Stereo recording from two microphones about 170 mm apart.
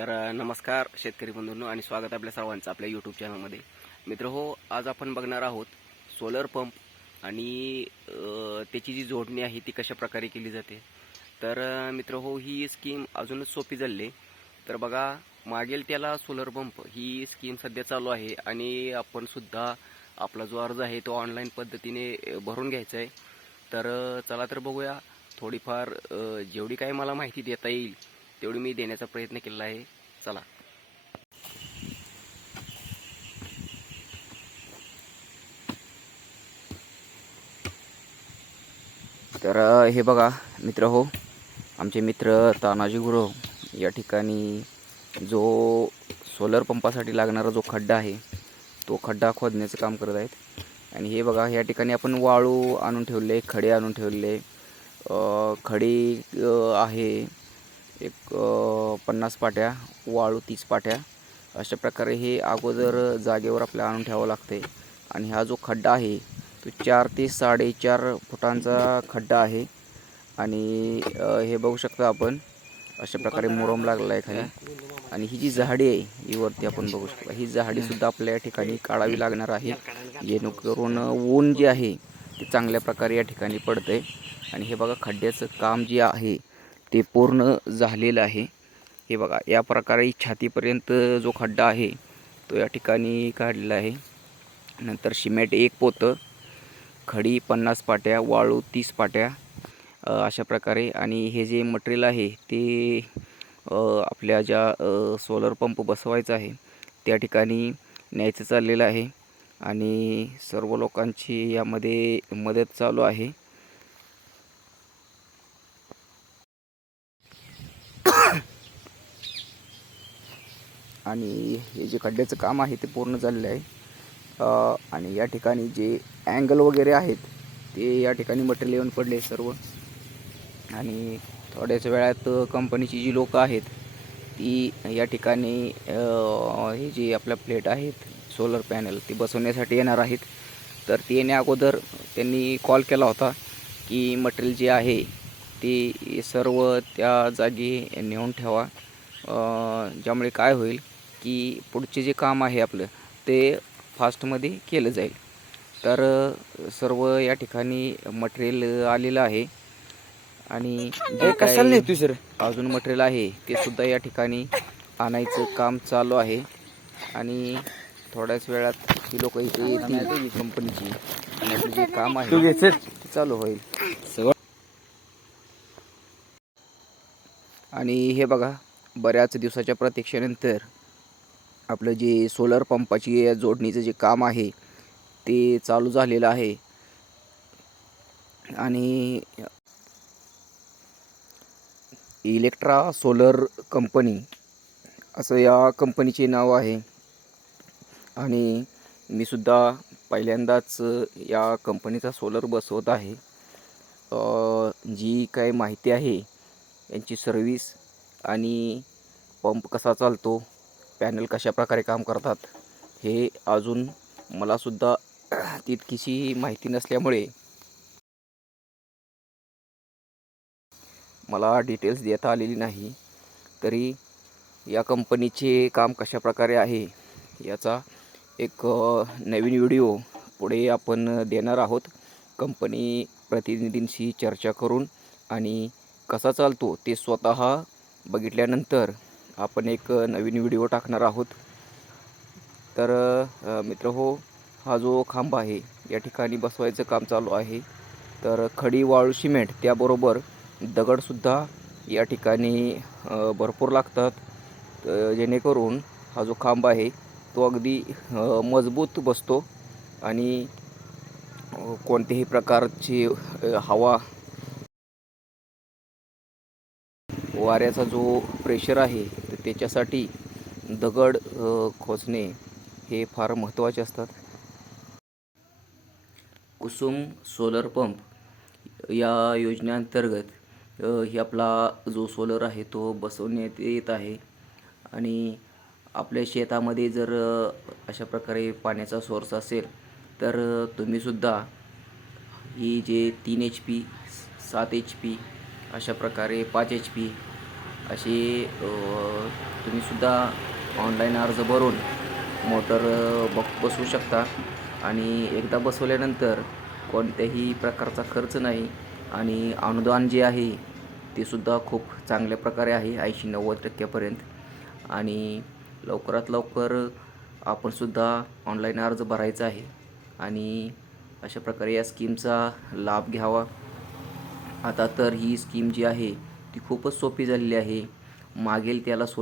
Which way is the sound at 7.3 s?
15° left (ahead or behind).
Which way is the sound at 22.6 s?
10° left (ahead or behind).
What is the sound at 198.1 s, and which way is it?
Speech, 15° right (ahead or behind).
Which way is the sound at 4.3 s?
10° right (ahead or behind).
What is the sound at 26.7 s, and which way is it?
Speech, 10° left (ahead or behind).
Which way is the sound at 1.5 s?
10° left (ahead or behind).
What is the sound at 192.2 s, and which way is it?
Speech, 20° right (ahead or behind).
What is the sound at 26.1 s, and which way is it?
Speech, 10° right (ahead or behind).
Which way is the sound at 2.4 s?
10° right (ahead or behind).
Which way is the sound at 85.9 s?
20° right (ahead or behind).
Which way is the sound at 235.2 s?
5° right (ahead or behind).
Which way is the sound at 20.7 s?
10° left (ahead or behind).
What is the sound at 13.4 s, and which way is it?
Speech, 15° right (ahead or behind).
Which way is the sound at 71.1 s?
10° right (ahead or behind).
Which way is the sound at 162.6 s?
10° right (ahead or behind).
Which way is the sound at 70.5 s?
15° right (ahead or behind).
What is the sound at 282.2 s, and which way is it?
Speech, 10° right (ahead or behind).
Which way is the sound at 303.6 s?
10° right (ahead or behind).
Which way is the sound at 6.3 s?
10° right (ahead or behind).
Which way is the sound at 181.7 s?
20° right (ahead or behind).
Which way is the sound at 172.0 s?
5° right (ahead or behind).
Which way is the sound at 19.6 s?
10° left (ahead or behind).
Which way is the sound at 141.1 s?
5° right (ahead or behind).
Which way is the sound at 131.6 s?
5° right (ahead or behind).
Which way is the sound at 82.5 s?
Centre (ahead or behind).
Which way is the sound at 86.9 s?
35° right (ahead or behind).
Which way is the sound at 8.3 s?
15° right (ahead or behind).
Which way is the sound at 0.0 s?
10° left (ahead or behind).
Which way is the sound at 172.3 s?
20° left (ahead or behind).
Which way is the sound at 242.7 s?
10° right (ahead or behind).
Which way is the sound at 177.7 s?
15° right (ahead or behind).